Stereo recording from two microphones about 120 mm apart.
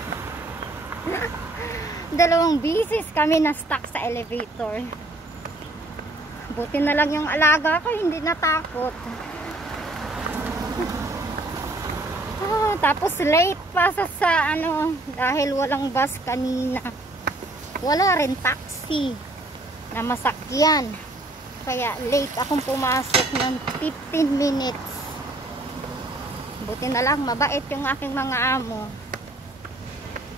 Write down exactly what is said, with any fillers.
Dalawang bisis kami na stuck sa elevator. Buti na lang yung alaga ko hindi natakot. Oh, tapos late pa sa, sa ano dahil walang bus kanina. Wala rin taxi na masakyan. Kaya late akong pumasok ng fifteen minutes. Buti na lang mabait yung aking mga amo.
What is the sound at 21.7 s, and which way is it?
Speech, 20° left (ahead or behind).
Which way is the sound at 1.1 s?
25° left (ahead or behind).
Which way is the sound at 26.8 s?
25° left (ahead or behind).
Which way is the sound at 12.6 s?
20° left (ahead or behind).